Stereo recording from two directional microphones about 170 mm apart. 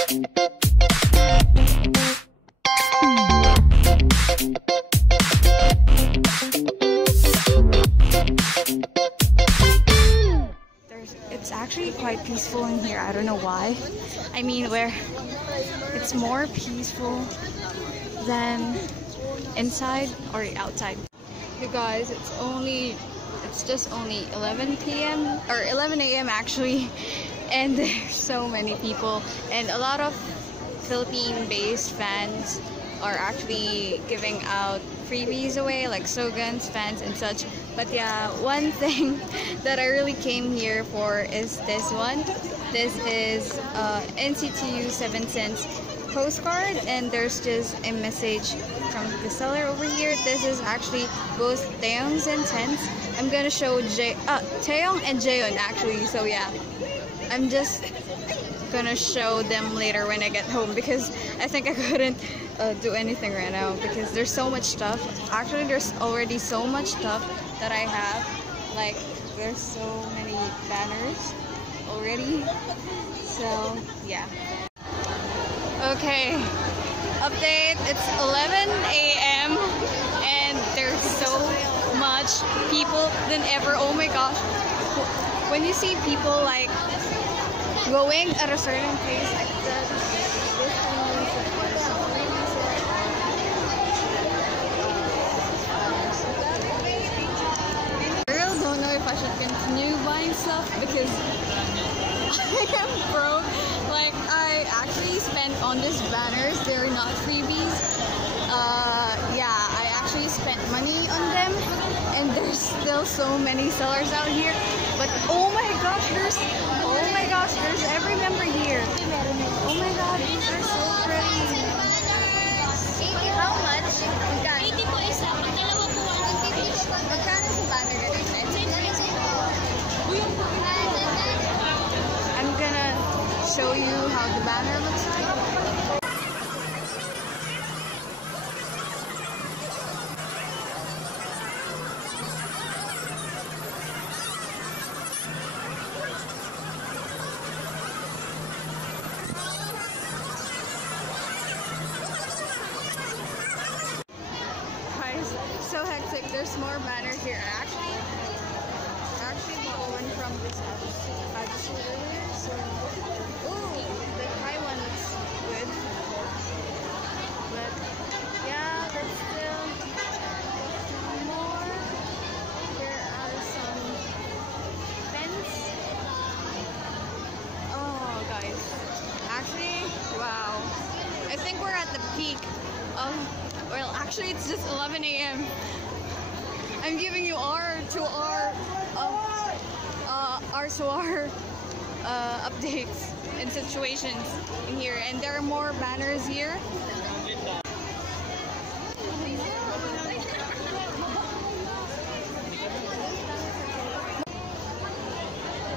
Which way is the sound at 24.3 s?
5° left (ahead or behind).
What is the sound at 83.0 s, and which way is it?
Speech, 5° left (ahead or behind).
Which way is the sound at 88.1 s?
Centre (ahead or behind).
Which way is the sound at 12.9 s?
10° left (ahead or behind).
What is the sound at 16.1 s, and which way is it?
Speech, 15° right (ahead or behind).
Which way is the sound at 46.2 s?
Centre (ahead or behind).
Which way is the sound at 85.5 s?
Centre (ahead or behind).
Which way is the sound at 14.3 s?
5° right (ahead or behind).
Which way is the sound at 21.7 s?
10° right (ahead or behind).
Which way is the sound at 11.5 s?
5° left (ahead or behind).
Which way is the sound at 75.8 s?
Centre (ahead or behind).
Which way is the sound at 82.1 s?
5° right (ahead or behind).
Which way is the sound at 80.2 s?
5° right (ahead or behind).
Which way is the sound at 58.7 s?
5° right (ahead or behind).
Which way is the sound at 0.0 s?
Centre (ahead or behind).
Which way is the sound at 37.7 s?
10° left (ahead or behind).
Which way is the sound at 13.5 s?
25° left (ahead or behind).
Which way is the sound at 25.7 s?
15° left (ahead or behind).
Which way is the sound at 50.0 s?
Centre (ahead or behind).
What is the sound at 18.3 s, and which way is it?
A woman's voice, 5° left (ahead or behind).